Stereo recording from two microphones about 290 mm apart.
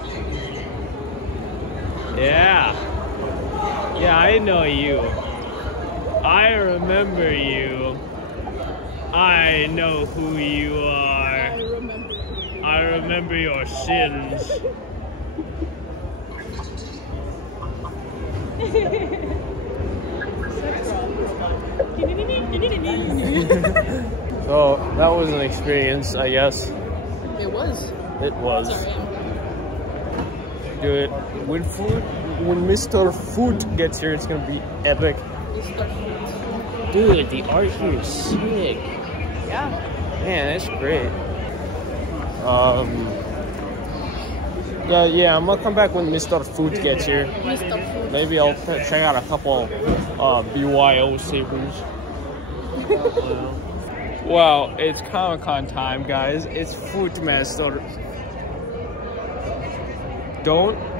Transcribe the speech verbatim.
Yeah. Yeah, I know you. I remember you. I know who you are. I remember. I remember your sins. So that was an experience, I guess. It was. It was. Dude, when food, when Mister Food gets here, it's gonna be epic. Dude, the art here is sick. Yeah. Man, that's great. Um. Yeah, yeah, I'm gonna come back when Mister Food gets here. Mister Food. Maybe I'll check out a couple uh, B Y O stations. Well, it's Comic-Con time, guys. It's Foodmaster. Don't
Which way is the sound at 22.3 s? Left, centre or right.
Left.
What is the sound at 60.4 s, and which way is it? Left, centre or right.
Speech, centre.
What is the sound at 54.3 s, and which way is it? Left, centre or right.
Speech, centre.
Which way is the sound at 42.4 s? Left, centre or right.
Centre.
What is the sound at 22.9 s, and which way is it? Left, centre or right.
Chatter, centre.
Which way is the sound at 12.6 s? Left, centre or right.
Left.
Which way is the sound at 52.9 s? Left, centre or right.
Centre.